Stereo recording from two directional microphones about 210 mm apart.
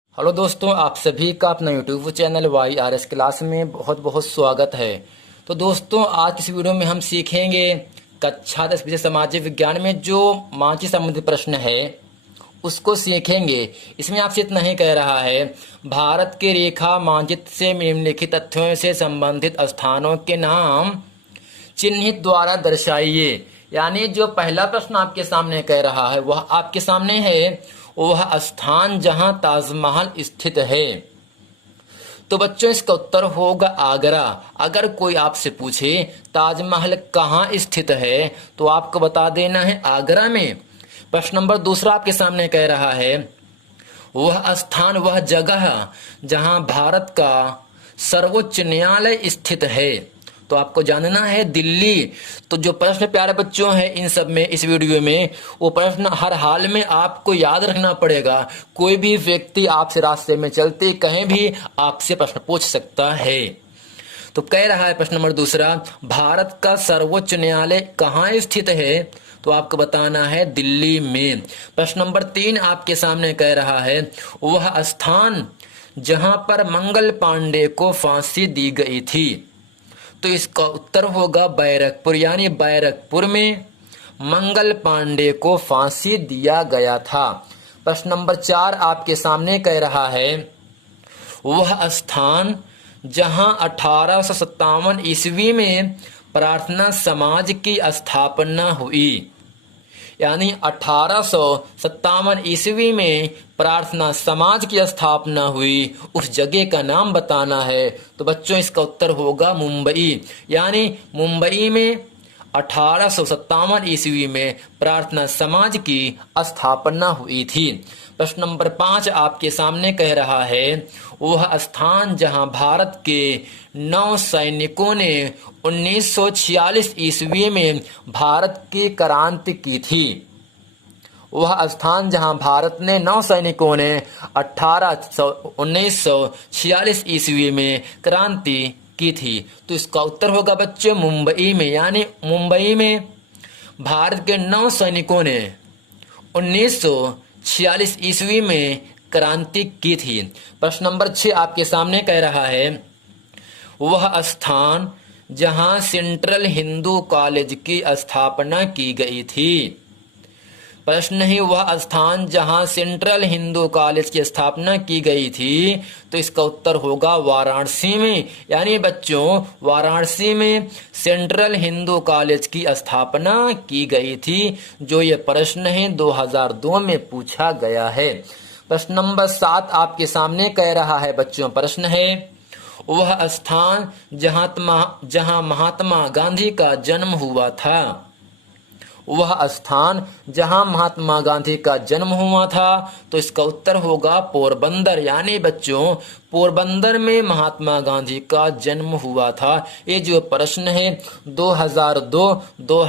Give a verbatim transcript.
Hello दोस्तों, आप सभी का अपना YouTube channel Y R S class में बहुत बहुत स्वागत है। तो दोस्तों, आज इस वीडियो में हम सीखेंगे कक्षा दस विषय सामाजिक विज्ञान में जो मानचित्र संबंधित प्रश्न है उसको सीखेंगे। इसमें आपसे इतना ही कह रहा है, भारत के रेखा मानचित्र से निम्नलिखित तथ्यों से संबंधित स्थानों के नाम चिन्हित द्वारा दर्शाइए। यानी जो पहला प्रश्न आपके सामने कह रहा है वह आपके सामने है, वह स्थान जहां ताजमहल स्थित है। तो बच्चों, इसका उत्तर होगा आगरा। अगर कोई आपसे पूछे ताजमहल कहाँ स्थित है तो आपको बता देना है आगरा में। प्रश्न नंबर दूसरा आपके सामने कह रहा है, वह स्थान वह जगह जहां भारत का सर्वोच्च न्यायालय स्थित है। तो आपको जानना है दिल्ली। तो जो प्रश्न प्यारे बच्चों है इन सब में इस वीडियो में, वो प्रश्न हर हाल में आपको याद रखना पड़ेगा। कोई भी व्यक्ति आपसे रास्ते में चलते कहीं भी आपसे प्रश्न पूछ सकता है। तो कह रहा है प्रश्न नंबर दूसरा, भारत का सर्वोच्च न्यायालय कहाँ स्थित है। तो आपको बताना है दिल्ली में। प्रश्न नंबर तीन आपके सामने कह रहा है, वह स्थान जहां पर मंगल पांडे को फांसी दी गई थी। तो इसका उत्तर होगा बैरकपुर। यानी बैरकपुर में मंगल पांडे को फांसी दिया गया था। प्रश्न नंबर चार आपके सामने कह रहा है, वह स्थान जहां अठारह सौ सत्तावन ईस्वी में प्रार्थना समाज की स्थापना हुई। यानी अठारह सौ सत्तावन ईस्वी में प्रार्थना समाज की स्थापना हुई, उस जगह का नाम बताना है। तो बच्चों, इसका उत्तर होगा मुंबई। यानी मुंबई में अठारह सौ सत्तावन ईस्वी में प्रार्थना समाज की स्थापना हुई थी। प्रश्न नंबर पांच आपके सामने कह रहा है, वह स्थान जहां भारत के नौ सैनिकों ने उन्नीस सौ छियालीस ईस्वी में भारत की क्रांति की थी। वह स्थान जहां भारत ने नौ सैनिकों ने अठारह सौ उन्नीस सौ छियालीस ईस्वी में क्रांति की थी। तो इसका उत्तर होगा बच्चों मुंबई में। यानी मुंबई में भारत के नौ सैनिकों ने उन्नीस सौ छियालीस ईस्वी में क्रांति की थी। प्रश्न नंबर छह आपके सामने कह रहा है, वह स्थान जहां सेंट्रल हिंदू कॉलेज की स्थापना की गई थी। प्रश्न ही वह स्थान जहां सेंट्रल हिंदू कॉलेज की स्थापना की गई थी। तो इसका उत्तर होगा वाराणसी में। यानी बच्चों, वाराणसी में सेंट्रल हिंदू कॉलेज की स्थापना की गई थी। जो ये प्रश्न है दो हज़ार दो में पूछा गया है। प्रश्न नंबर सात आपके सामने कह रहा है बच्चों, प्रश्न है, वह स्थान जहां जहां महात्मा गांधी का जन्म हुआ था। वह स्थान जहां महात्मा गांधी का जन्म हुआ था। तो इसका उत्तर होगा पोरबंदर। यानी बच्चों, पोरबंदर में महात्मा गांधी का जन्म हुआ था। ये जो प्रश्न है दो हज़ार दो दो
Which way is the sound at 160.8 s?
35° right (ahead or behind).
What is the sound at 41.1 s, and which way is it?
Speech, 30° right (ahead or behind).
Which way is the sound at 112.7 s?
35° right (ahead or behind).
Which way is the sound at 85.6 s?
20° right (ahead or behind).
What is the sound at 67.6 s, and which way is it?
Speech, 45° right (ahead or behind).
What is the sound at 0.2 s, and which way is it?
Speech, 25° right (ahead or behind).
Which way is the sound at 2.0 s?
30° right (ahead or behind).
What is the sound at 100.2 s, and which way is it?
Speech, 35° right (ahead or behind).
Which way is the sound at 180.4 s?
15° right (ahead or behind).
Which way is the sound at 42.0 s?
40° right (ahead or behind).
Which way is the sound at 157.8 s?
35° right (ahead or behind).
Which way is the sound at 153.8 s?
35° right (ahead or behind).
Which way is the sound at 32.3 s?
30° right (ahead or behind).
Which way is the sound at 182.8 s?
40° right (ahead or behind).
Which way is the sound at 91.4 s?
40° right (ahead or behind).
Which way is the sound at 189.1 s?
25° right (ahead or behind).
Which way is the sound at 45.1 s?
40° right (ahead or behind).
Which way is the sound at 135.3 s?
20° right (ahead or behind).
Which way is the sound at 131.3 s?
20° right (ahead or behind).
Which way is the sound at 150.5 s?
25° right (ahead or behind).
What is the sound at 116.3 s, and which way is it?
A man's voice, 15° right (ahead or behind).